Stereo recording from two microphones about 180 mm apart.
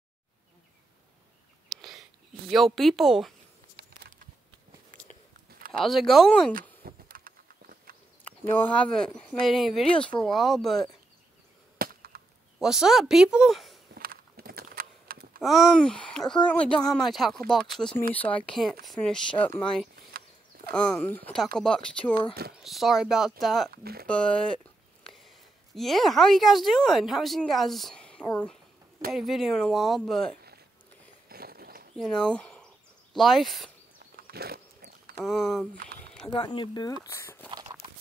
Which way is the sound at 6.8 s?
50° right (ahead or behind).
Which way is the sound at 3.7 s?
55° right (ahead or behind).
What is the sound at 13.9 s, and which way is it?
Typing, 55° right (ahead or behind).